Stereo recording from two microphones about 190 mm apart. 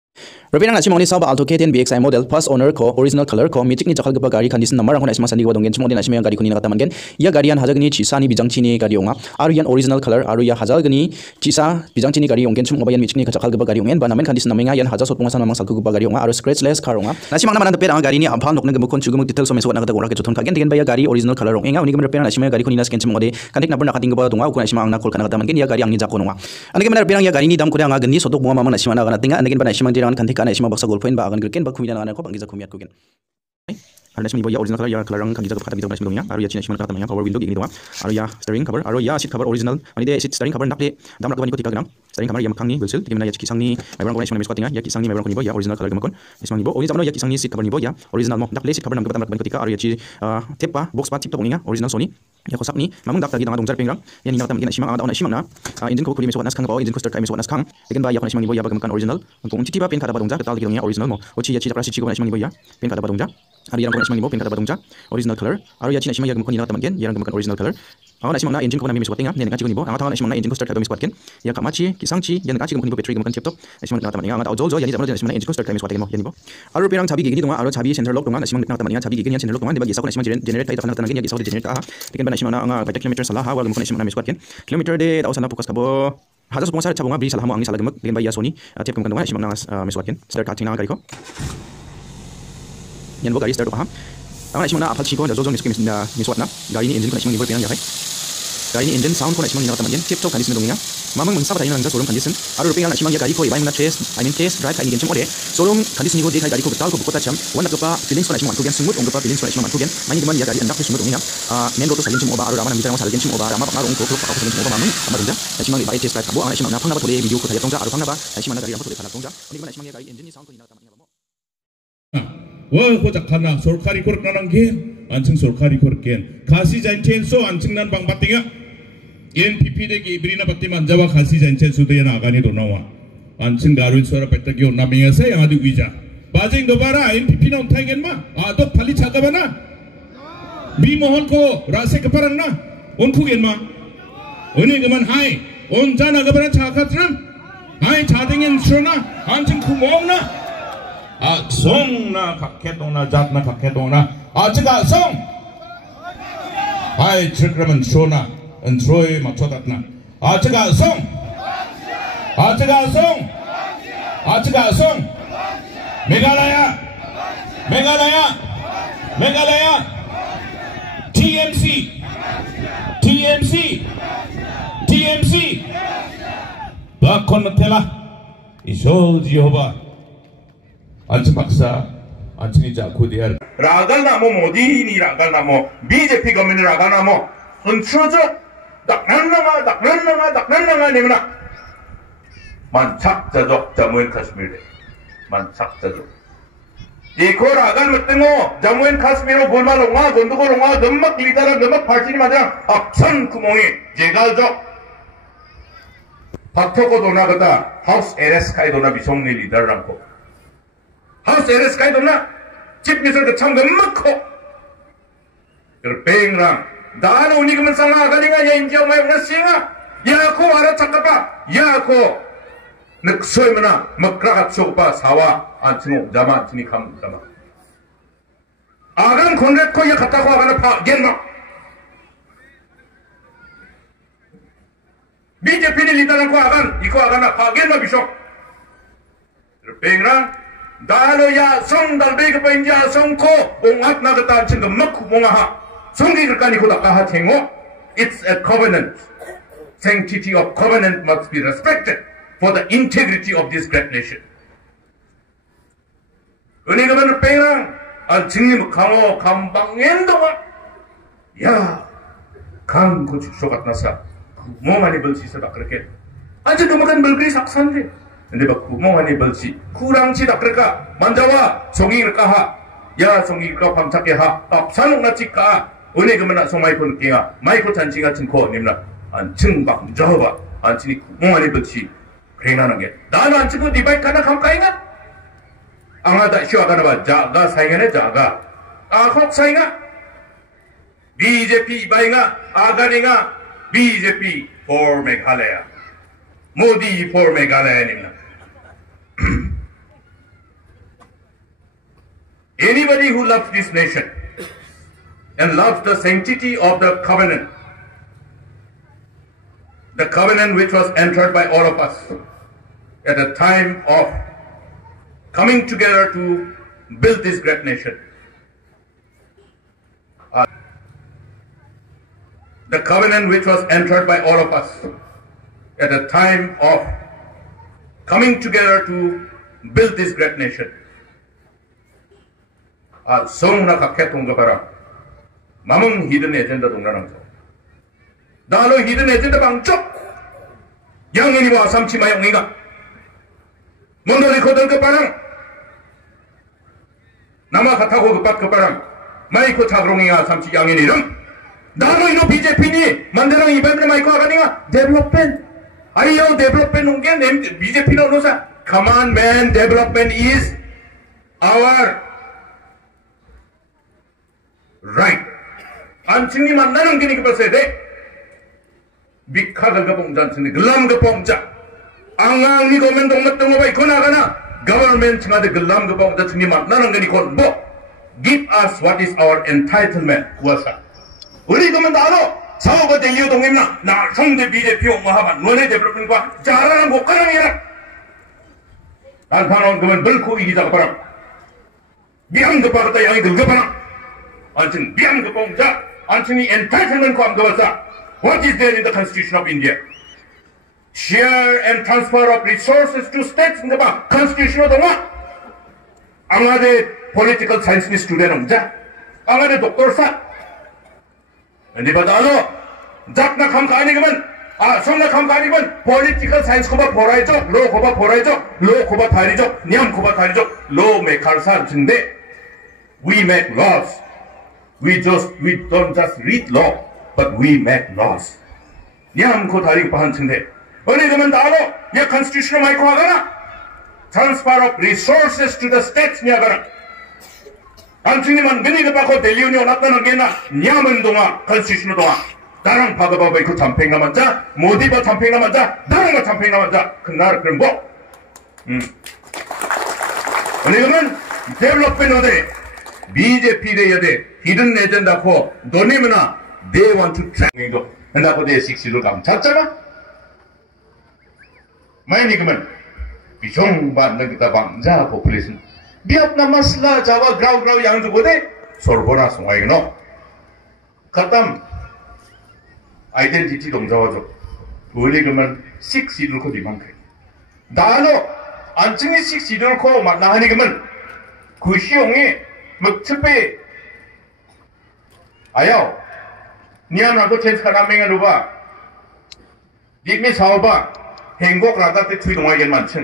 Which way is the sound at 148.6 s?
90° right.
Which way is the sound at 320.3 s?
60° left (ahead or behind).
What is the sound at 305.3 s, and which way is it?
A man's voice, 60° left (ahead or behind).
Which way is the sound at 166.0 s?
25° left (ahead or behind).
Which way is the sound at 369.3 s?
60° left (ahead or behind).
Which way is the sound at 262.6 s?
60° left (ahead or behind).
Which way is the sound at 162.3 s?
25° left (ahead or behind).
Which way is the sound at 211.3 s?
60° left (ahead or behind).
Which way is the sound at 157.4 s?
20° left (ahead or behind).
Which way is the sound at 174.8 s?
45° left (ahead or behind).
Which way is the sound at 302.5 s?
60° left (ahead or behind).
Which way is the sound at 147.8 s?
75° right (ahead or behind).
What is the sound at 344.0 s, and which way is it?
A man's voice, 60° left (ahead or behind).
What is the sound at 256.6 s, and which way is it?
A man's voice, 60° left (ahead or behind).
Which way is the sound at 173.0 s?
45° left (ahead or behind).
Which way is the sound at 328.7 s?
60° left (ahead or behind).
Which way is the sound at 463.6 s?
45° left (ahead or behind).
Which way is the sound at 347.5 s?
60° left (ahead or behind).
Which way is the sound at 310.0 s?
60° left (ahead or behind).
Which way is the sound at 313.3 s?
60° left (ahead or behind).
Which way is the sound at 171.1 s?
45° left (ahead or behind).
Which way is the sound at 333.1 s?
60° left (ahead or behind).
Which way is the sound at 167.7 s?
30° left (ahead or behind).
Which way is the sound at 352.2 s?
60° left (ahead or behind).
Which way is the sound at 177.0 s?
40° left (ahead or behind).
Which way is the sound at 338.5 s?
60° left (ahead or behind).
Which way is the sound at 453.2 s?
60° left (ahead or behind).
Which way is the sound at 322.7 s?
60° left (ahead or behind).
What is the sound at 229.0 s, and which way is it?
Speech, 60° left (ahead or behind).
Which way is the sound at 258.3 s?
60° left (ahead or behind).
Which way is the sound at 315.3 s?
60° left (ahead or behind).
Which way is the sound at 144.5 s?
60° right (ahead or behind).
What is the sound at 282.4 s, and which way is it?
A man's voice, 60° left (ahead or behind).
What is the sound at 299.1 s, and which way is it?
Throat clearing, 60° left (ahead or behind).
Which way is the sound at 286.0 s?
60° left (ahead or behind).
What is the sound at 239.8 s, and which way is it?
A man's voice, 60° left (ahead or behind).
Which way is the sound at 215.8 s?
60° left (ahead or behind).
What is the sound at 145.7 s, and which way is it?
A man's voice, 90° right.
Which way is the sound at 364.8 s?
60° left (ahead or behind).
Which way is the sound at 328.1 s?
60° left (ahead or behind).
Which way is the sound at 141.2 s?
90° right.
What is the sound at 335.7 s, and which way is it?
A man's voice, 60° left (ahead or behind).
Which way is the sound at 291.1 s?
60° left (ahead or behind).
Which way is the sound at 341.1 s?
60° left (ahead or behind).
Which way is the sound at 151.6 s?
35° right (ahead or behind).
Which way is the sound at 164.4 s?
25° left (ahead or behind).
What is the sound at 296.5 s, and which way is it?
A man's voice, 60° left (ahead or behind).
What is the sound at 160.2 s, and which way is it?
A man's voice, 20° left (ahead or behind).